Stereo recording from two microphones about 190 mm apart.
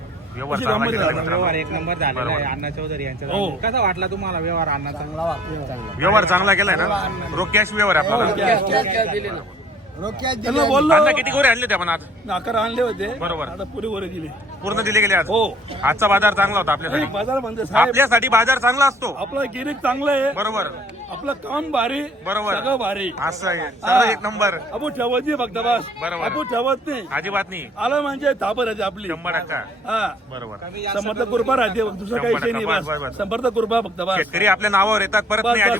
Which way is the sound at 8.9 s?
45° right (ahead or behind).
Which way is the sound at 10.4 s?
5° right (ahead or behind).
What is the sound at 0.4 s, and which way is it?
A man's voice, 15° right (ahead or behind).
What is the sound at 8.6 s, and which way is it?
A man's voice, 30° right (ahead or behind).